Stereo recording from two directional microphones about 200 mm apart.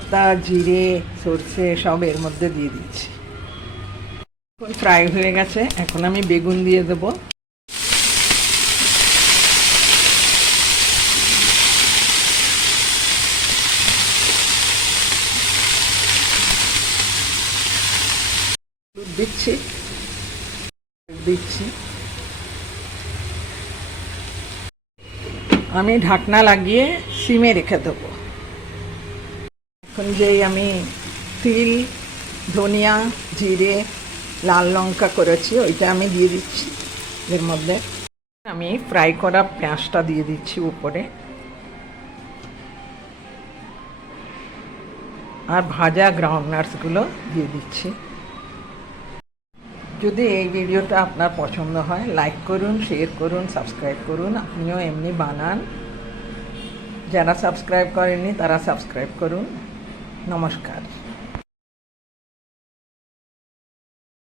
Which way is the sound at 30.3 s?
15° right (ahead or behind).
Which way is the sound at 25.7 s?
10° right (ahead or behind).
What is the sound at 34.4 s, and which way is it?
Speech, 15° right (ahead or behind).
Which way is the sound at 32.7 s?
15° right (ahead or behind).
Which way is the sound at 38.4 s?
5° right (ahead or behind).